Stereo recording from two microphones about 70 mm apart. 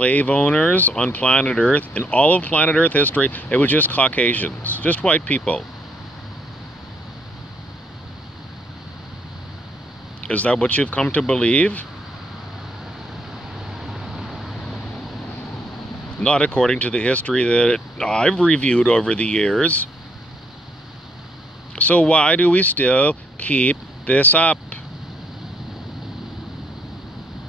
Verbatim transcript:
slave owners on planet Earth, in all of planet Earth history, it was just Caucasians, just white people. Is that what you've come to believe? Not according to the history that I've reviewed over the years. So why do we still keep this up?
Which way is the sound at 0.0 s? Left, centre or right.
Left.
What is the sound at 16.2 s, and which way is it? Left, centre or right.
Speech, centre.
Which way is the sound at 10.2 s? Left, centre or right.
Centre.